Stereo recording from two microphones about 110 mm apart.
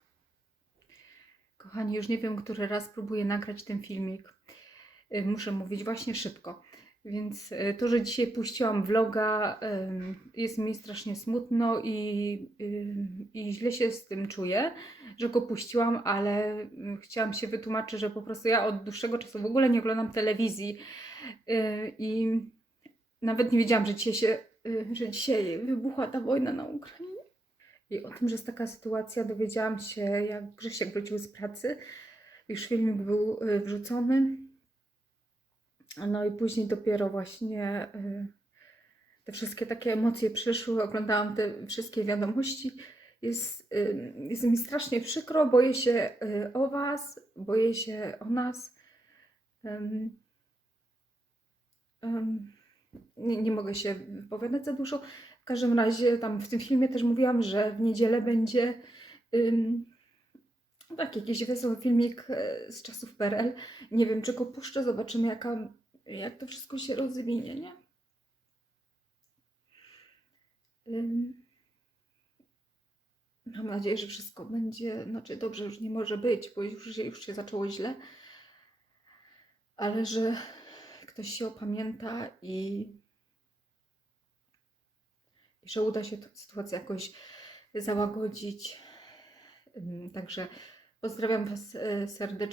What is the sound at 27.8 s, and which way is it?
Speech, 25° left (ahead or behind).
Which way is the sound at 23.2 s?
35° left (ahead or behind).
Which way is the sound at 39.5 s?
30° left (ahead or behind).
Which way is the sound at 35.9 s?
35° left (ahead or behind).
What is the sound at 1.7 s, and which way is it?
Speech, 30° left (ahead or behind).